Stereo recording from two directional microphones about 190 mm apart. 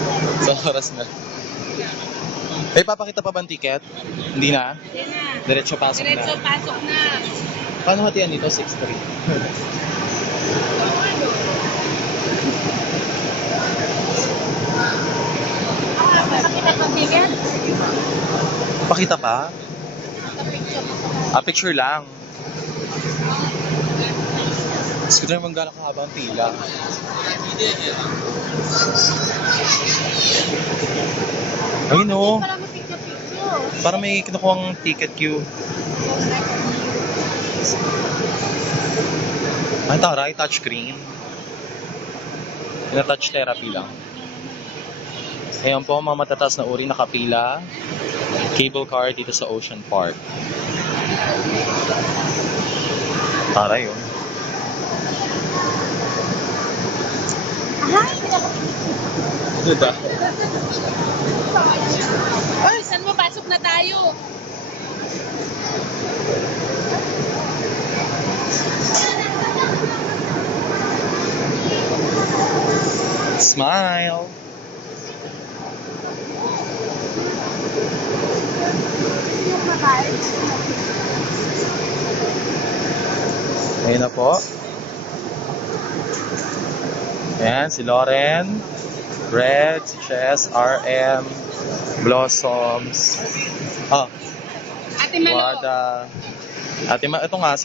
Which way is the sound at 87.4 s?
5° left (ahead or behind).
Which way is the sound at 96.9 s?
25° left (ahead or behind).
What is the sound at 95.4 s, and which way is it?
Speech, 25° left (ahead or behind).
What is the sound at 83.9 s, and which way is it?
Speech, 20° left (ahead or behind).